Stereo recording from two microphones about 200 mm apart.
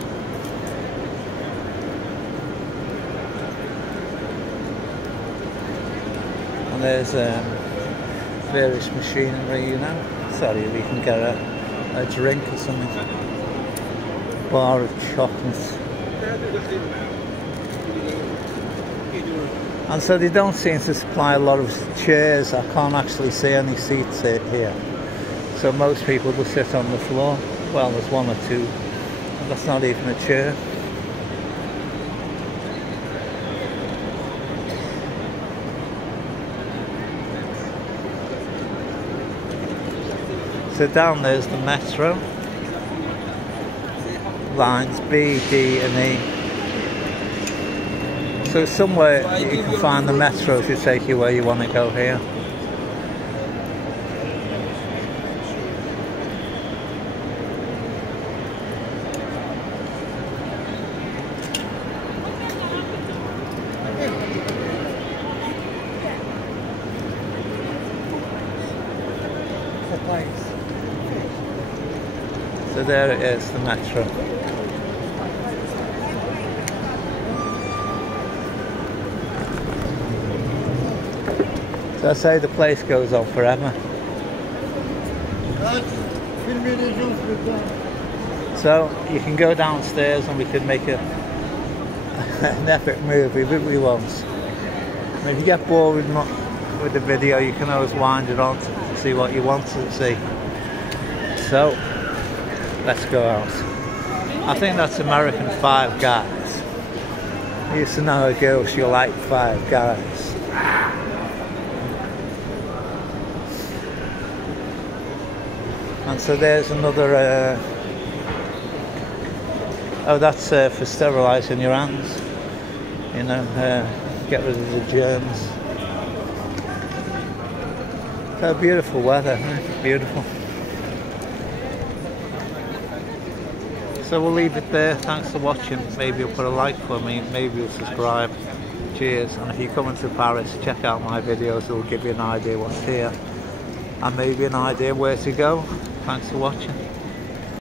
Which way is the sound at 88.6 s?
10° left (ahead or behind).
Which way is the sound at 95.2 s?
25° left (ahead or behind).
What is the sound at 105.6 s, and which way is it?
Speech, 5° left (ahead or behind).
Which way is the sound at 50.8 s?
5° left (ahead or behind).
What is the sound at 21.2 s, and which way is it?
Speech, 15° left (ahead or behind).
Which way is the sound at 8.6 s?
20° left (ahead or behind).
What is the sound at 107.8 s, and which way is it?
Speech, 15° left (ahead or behind).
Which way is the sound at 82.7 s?
5° left (ahead or behind).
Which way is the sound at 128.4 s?
15° left (ahead or behind).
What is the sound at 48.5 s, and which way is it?
Speech, 10° left (ahead or behind).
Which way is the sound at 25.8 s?
5° right (ahead or behind).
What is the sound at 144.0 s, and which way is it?
Speech, 15° left (ahead or behind).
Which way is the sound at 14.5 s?
20° left (ahead or behind).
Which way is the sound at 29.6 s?
15° left (ahead or behind).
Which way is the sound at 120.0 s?
5° left (ahead or behind).